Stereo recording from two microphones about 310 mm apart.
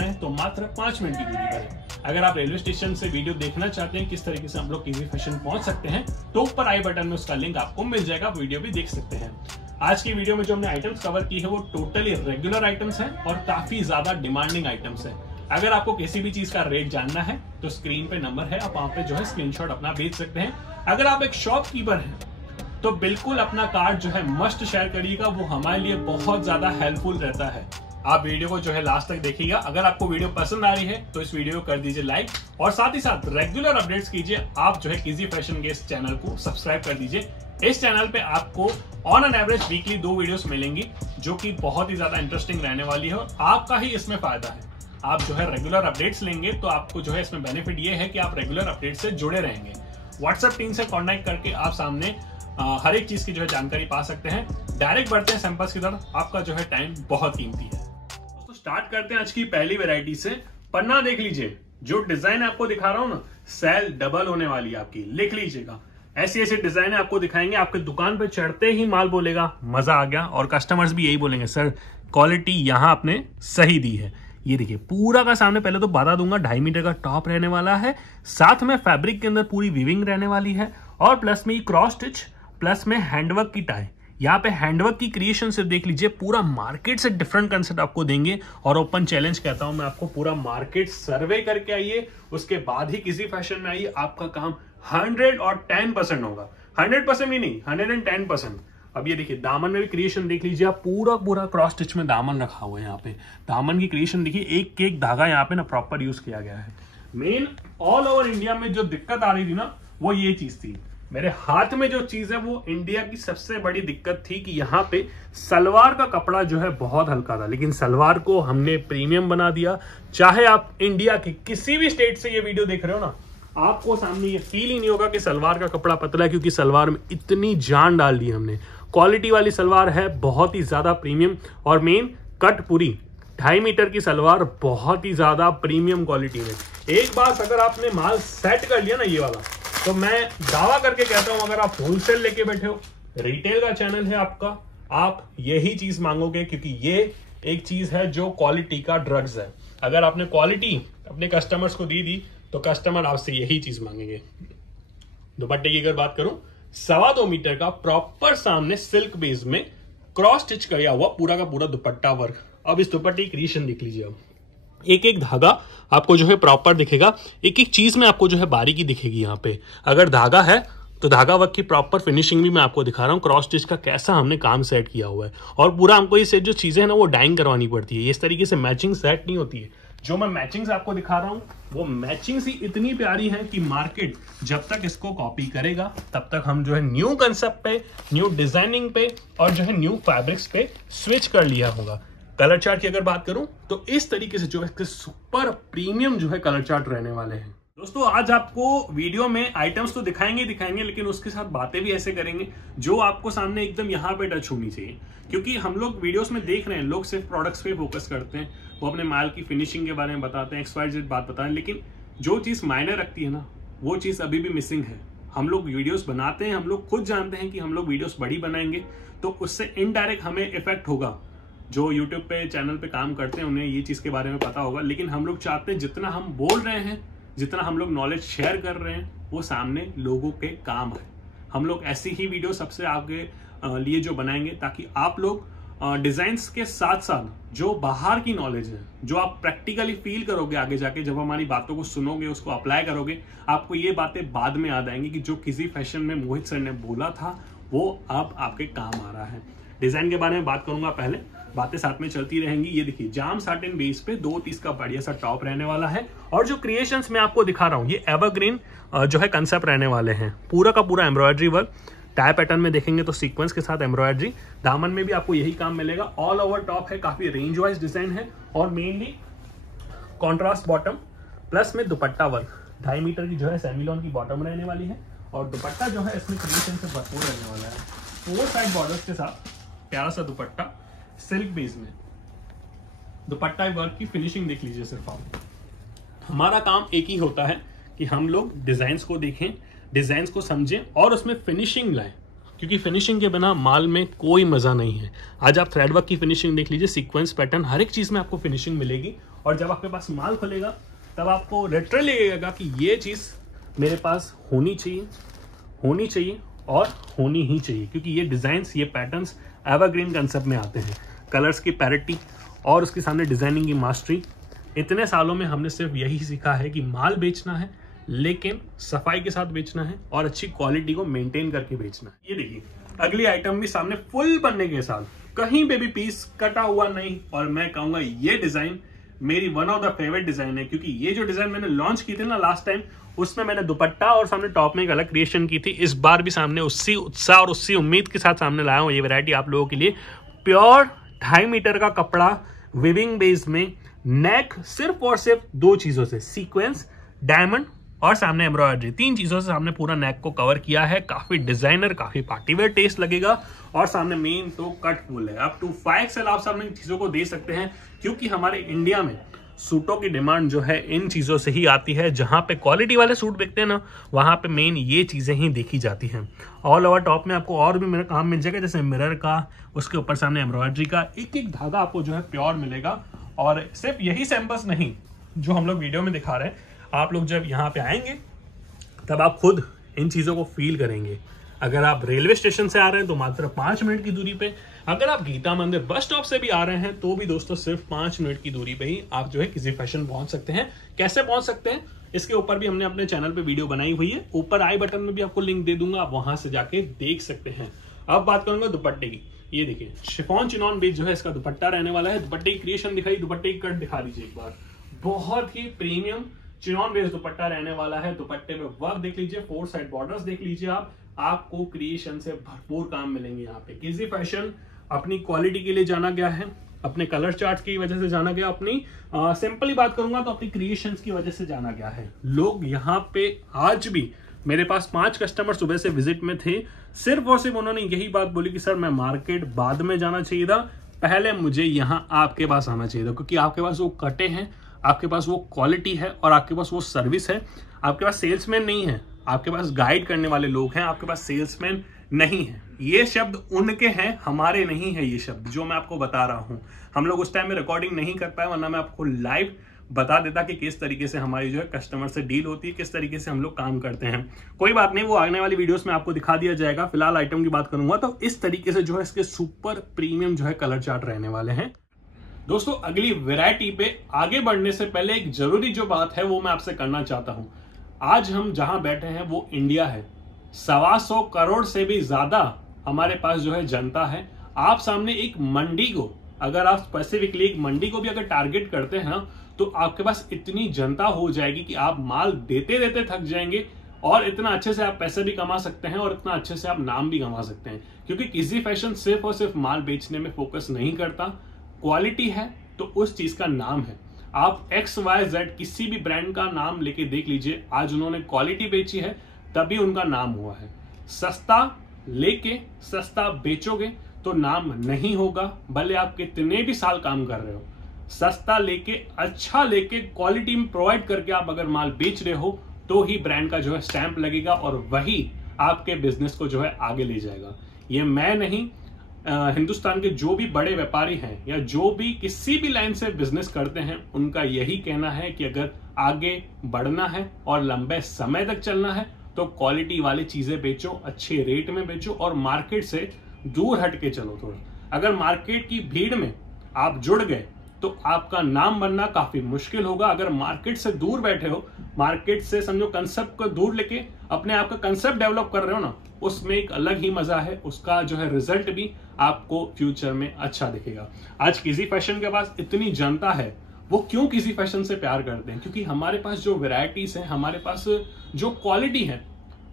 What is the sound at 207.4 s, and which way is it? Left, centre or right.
Speech, left.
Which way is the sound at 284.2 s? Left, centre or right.
Centre.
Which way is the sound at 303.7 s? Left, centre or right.
Centre.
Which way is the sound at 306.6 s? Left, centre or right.
Centre.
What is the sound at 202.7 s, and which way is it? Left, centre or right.
Speech, centre.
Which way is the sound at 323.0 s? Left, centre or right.
Centre.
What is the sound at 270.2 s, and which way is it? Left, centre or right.
Speech, centre.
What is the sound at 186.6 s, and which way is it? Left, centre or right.
Speech, centre.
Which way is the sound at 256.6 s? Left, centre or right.
Centre.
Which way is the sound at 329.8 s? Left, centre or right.
Centre.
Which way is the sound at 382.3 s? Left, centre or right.
Centre.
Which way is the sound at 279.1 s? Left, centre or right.
Centre.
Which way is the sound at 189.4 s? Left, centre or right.
Left.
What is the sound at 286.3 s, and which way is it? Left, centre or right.
Speech, left.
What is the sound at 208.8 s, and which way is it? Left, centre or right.
Speech, centre.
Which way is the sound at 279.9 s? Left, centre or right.
Centre.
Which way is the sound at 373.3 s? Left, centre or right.
Centre.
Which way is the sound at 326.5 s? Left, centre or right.
Centre.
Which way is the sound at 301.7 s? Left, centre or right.
Centre.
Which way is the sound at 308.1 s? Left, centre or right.
Centre.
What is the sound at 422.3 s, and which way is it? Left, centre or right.
Speech, centre.